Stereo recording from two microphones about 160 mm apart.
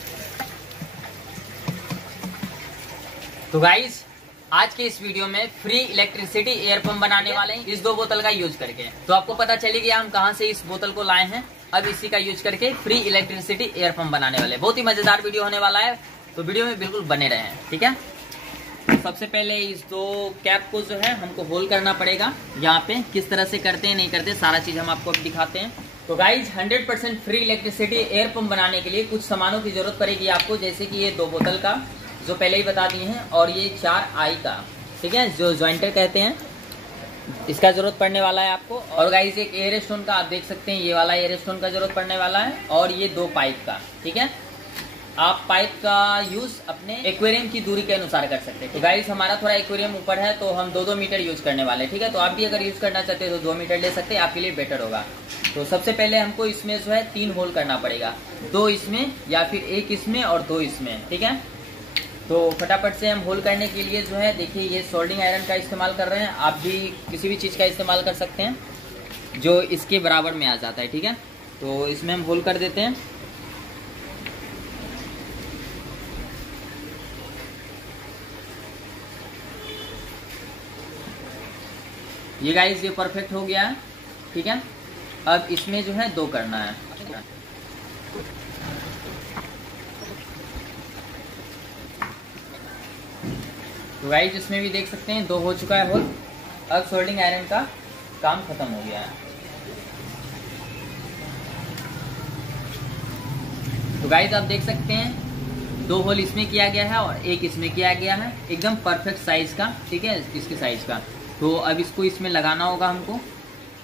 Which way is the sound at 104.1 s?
5° left (ahead or behind).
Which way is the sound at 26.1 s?
10° left (ahead or behind).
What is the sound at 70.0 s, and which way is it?
Speech, 25° left (ahead or behind).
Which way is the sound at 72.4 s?
5° right (ahead or behind).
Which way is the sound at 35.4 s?
10° left (ahead or behind).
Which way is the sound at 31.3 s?
5° left (ahead or behind).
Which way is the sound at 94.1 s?
Centre (ahead or behind).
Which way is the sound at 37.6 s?
20° left (ahead or behind).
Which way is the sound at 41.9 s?
15° left (ahead or behind).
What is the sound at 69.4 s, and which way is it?
Speech, 10° left (ahead or behind).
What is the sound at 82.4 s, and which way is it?
Speech, centre (ahead or behind).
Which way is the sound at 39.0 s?
5° left (ahead or behind).